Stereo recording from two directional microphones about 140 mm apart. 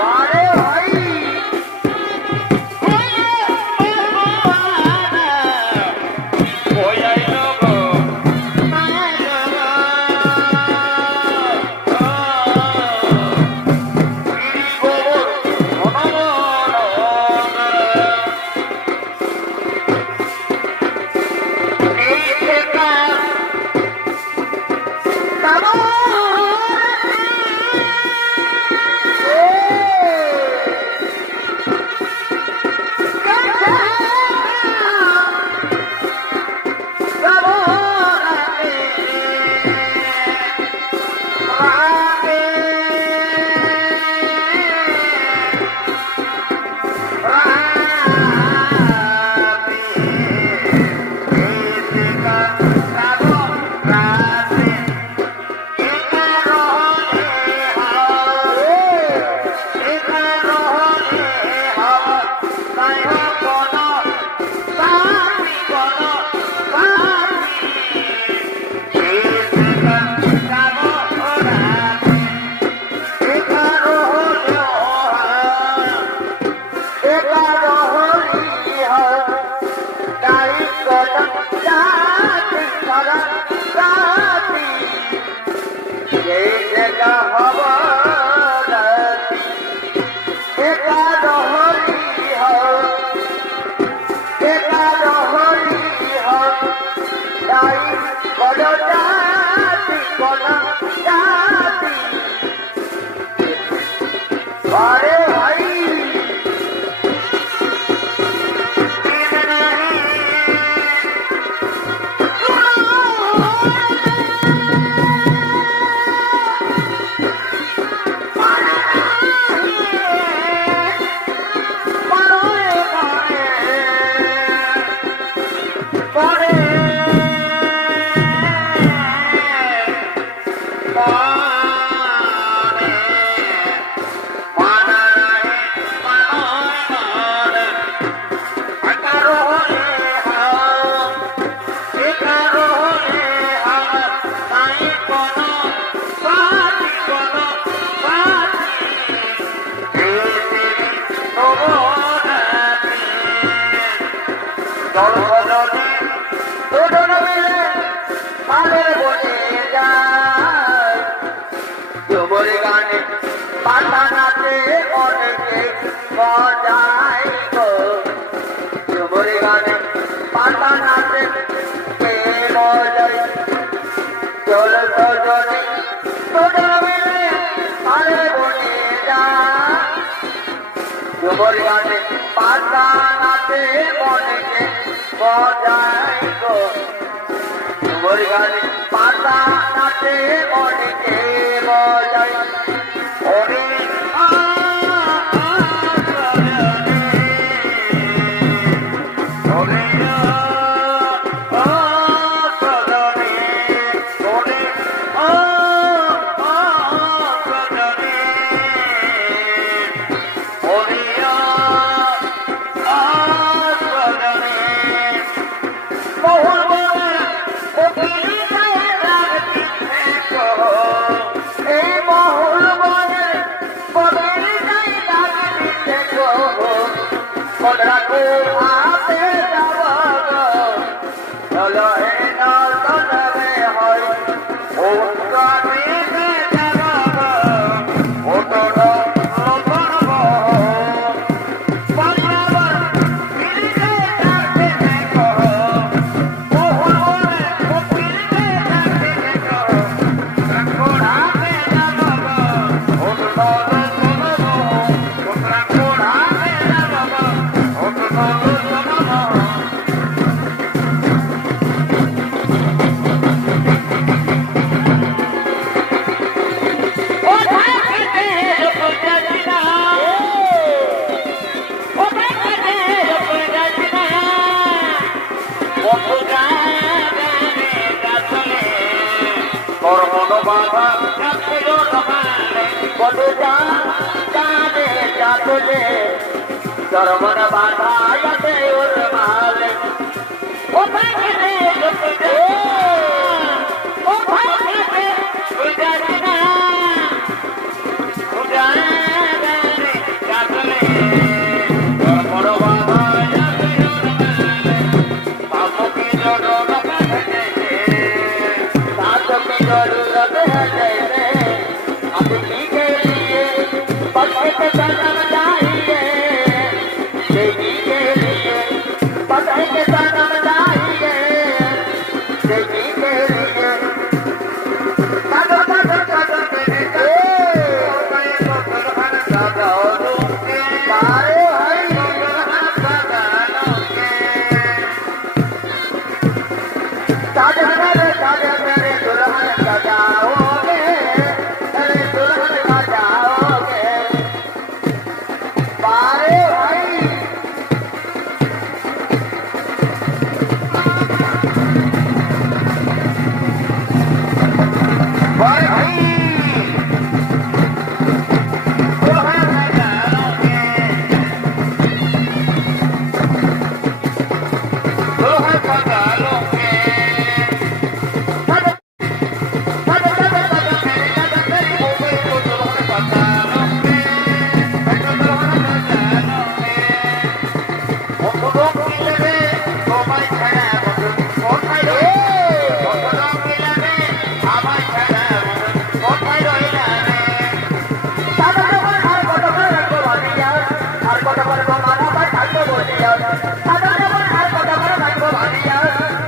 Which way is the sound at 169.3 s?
20° right (ahead or behind).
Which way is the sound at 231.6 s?
20° right (ahead or behind).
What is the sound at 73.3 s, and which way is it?
Music, 20° right (ahead or behind).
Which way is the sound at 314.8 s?
40° right (ahead or behind).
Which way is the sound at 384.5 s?
30° right (ahead or behind).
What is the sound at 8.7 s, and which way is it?
Tabla, 25° right (ahead or behind).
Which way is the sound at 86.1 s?
20° right (ahead or behind).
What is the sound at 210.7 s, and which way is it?
Music, 20° right (ahead or behind).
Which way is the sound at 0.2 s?
15° right (ahead or behind).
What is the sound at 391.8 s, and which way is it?
Music, 20° right (ahead or behind).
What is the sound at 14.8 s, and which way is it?
Music, 30° right (ahead or behind).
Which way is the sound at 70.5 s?
20° right (ahead or behind).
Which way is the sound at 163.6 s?
20° right (ahead or behind).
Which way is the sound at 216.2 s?
20° right (ahead or behind).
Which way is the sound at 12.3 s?
30° right (ahead or behind).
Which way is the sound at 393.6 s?
20° right (ahead or behind).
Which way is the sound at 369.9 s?
30° right (ahead or behind).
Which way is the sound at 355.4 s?
25° right (ahead or behind).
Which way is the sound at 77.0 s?
20° right (ahead or behind).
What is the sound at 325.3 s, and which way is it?
Music, 20° right (ahead or behind).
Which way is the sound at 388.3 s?
20° right (ahead or behind).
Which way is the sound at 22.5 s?
35° right (ahead or behind).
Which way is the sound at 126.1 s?
20° right (ahead or behind).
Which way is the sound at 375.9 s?
25° right (ahead or behind).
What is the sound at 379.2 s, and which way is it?
Music, 25° right (ahead or behind).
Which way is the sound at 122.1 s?
20° right (ahead or behind).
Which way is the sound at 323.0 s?
25° right (ahead or behind).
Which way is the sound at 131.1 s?
20° right (ahead or behind).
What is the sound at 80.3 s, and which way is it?
Music, 20° right (ahead or behind).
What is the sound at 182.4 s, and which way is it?
Music, 20° right (ahead or behind).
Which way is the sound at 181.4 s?
20° right (ahead or behind).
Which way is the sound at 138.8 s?
20° right (ahead or behind).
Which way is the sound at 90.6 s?
20° right (ahead or behind).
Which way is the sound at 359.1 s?
25° right (ahead or behind).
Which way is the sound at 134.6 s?
25° right (ahead or behind).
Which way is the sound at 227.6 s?
20° right (ahead or behind).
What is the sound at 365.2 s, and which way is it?
Music, 30° right (ahead or behind).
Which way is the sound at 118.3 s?
20° right (ahead or behind).